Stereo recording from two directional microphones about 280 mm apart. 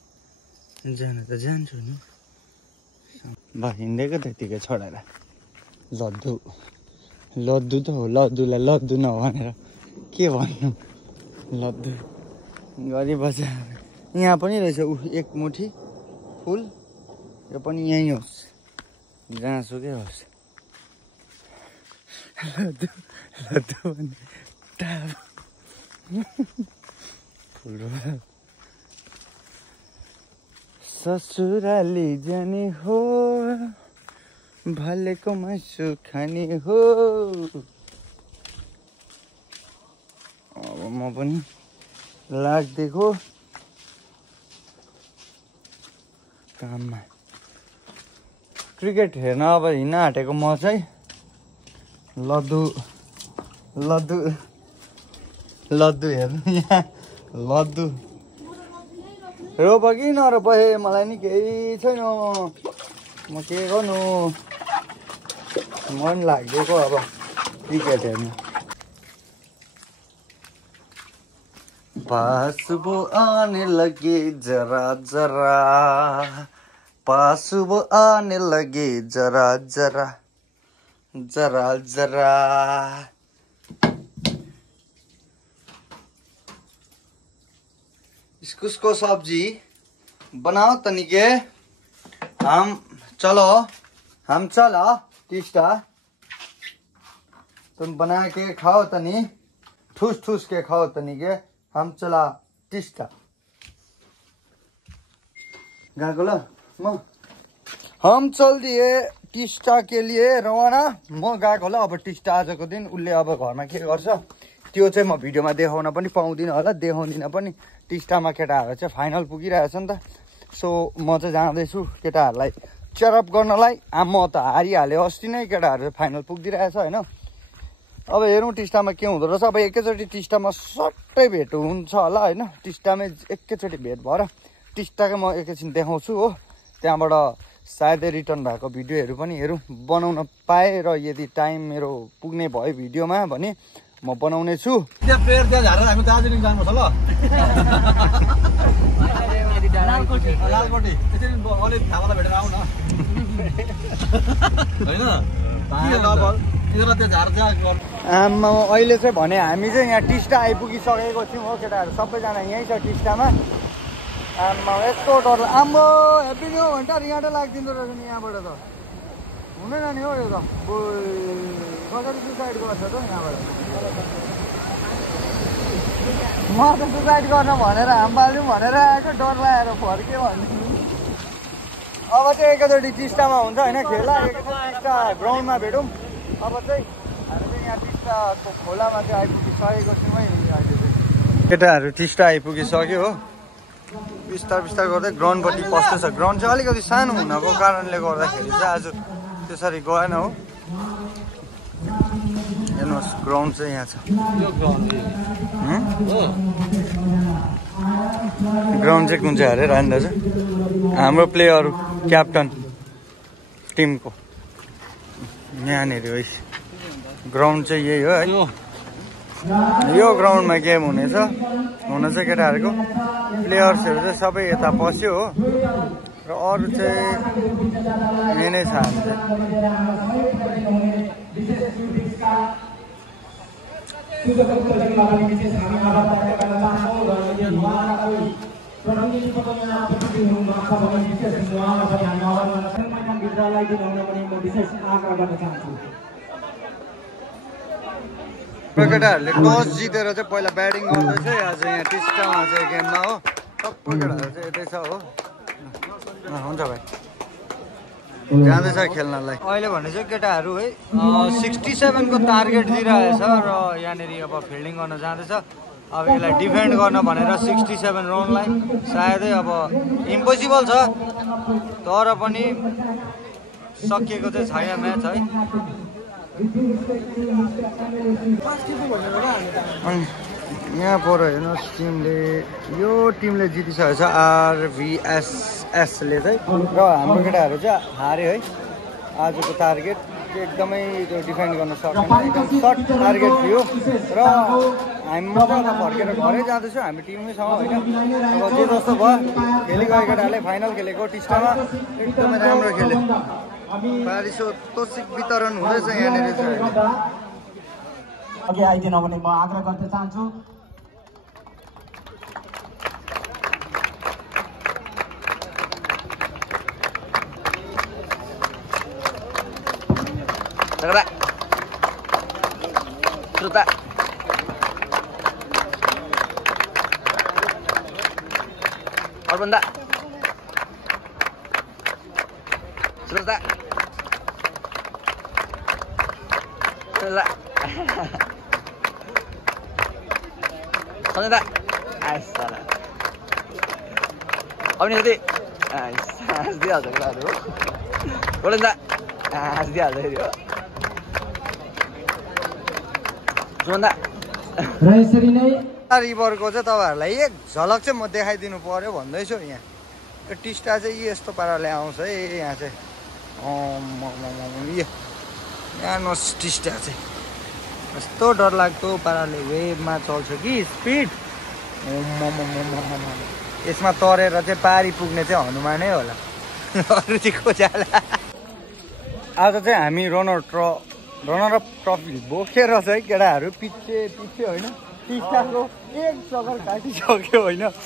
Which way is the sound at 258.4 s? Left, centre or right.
Centre.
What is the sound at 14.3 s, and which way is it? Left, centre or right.
Speech, centre.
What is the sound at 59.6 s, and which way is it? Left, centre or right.
A man's voice, centre.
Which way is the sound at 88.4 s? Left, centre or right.
Centre.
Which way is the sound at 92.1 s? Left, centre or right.
Centre.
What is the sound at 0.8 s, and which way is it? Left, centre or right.
Speech, left.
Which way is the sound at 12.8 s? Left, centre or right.
Centre.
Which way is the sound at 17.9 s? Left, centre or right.
Centre.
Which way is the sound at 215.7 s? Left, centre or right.
Centre.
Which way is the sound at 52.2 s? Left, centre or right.
Centre.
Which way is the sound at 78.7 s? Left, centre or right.
Centre.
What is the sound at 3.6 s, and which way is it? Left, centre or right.
Speech, centre.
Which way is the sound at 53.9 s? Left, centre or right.
Centre.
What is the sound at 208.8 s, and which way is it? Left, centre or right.
A man's voice, centre.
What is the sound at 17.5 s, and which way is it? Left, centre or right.
Speech, left.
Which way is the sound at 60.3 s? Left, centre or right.
Centre.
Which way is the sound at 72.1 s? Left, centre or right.
Centre.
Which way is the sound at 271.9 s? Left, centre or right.
Centre.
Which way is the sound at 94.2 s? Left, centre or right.
Centre.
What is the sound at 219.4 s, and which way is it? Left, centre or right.
A man's voice, centre.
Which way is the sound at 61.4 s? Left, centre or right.
Centre.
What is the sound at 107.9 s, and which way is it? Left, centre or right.
Speech, centre.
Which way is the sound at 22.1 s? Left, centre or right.
Centre.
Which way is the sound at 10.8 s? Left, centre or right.
Centre.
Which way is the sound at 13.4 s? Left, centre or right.
Centre.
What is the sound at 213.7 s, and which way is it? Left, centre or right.
Speech, centre.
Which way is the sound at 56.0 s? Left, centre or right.
Centre.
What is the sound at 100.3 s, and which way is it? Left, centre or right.
Speech, centre.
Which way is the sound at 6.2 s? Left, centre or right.
Centre.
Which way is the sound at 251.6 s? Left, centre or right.
Right.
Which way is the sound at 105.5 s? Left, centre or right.
Centre.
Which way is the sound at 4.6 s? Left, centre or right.
Centre.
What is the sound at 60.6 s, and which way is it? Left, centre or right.
Speech, right.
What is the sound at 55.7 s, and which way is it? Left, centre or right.
Speech, centre.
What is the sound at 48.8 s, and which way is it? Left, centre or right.
Speech, centre.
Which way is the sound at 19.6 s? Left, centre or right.
Centre.